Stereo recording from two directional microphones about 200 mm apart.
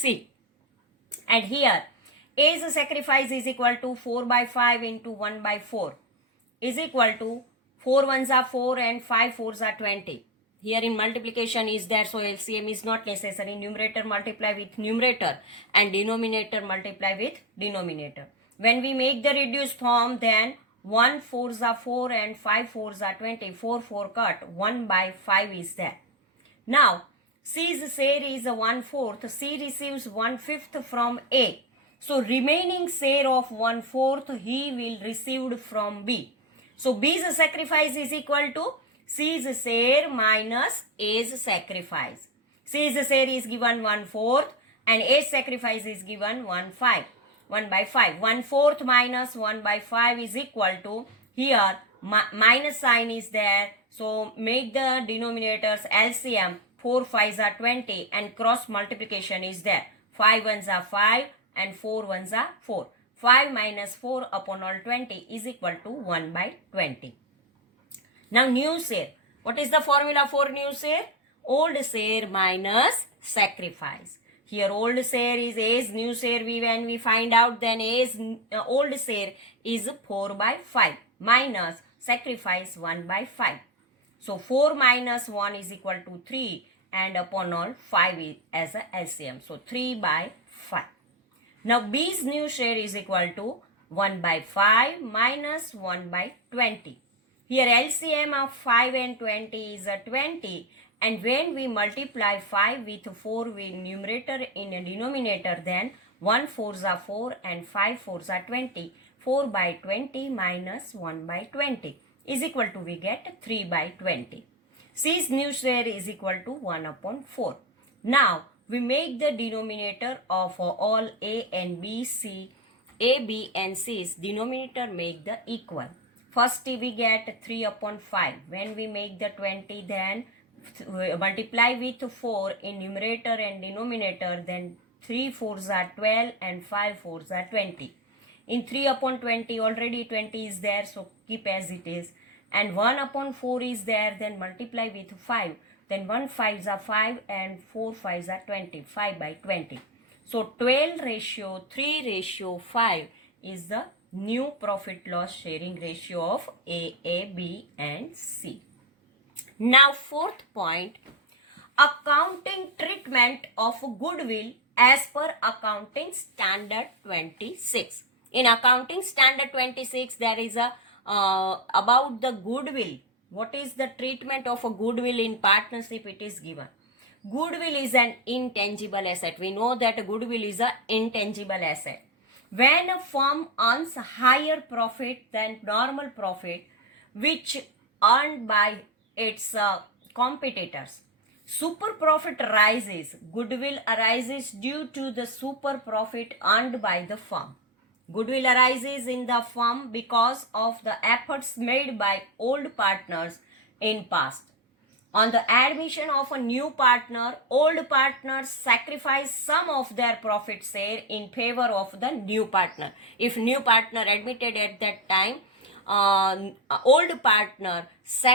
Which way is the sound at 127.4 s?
25° left (ahead or behind).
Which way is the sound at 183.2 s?
15° left (ahead or behind).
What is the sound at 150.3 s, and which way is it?
Speech, 25° left (ahead or behind).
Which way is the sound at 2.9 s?
20° left (ahead or behind).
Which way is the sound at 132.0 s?
25° left (ahead or behind).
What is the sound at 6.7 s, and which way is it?
A woman's voice, 25° left (ahead or behind).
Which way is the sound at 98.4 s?
25° left (ahead or behind).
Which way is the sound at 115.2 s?
20° left (ahead or behind).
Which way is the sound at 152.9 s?
25° left (ahead or behind).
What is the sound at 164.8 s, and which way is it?
A woman's voice, 10° left (ahead or behind).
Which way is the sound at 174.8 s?
25° left (ahead or behind).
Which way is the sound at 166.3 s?
25° left (ahead or behind).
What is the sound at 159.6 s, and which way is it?
A woman's voice, 25° left (ahead or behind).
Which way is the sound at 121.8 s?
70° left (ahead or behind).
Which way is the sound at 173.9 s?
25° left (ahead or behind).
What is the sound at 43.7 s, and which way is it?
Speech, 20° left (ahead or behind).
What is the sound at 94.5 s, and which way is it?
Speech, 20° left (ahead or behind).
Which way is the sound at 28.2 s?
25° left (ahead or behind).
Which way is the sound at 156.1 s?
25° left (ahead or behind).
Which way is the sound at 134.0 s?
20° left (ahead or behind).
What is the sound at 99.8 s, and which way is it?
Speech, 20° left (ahead or behind).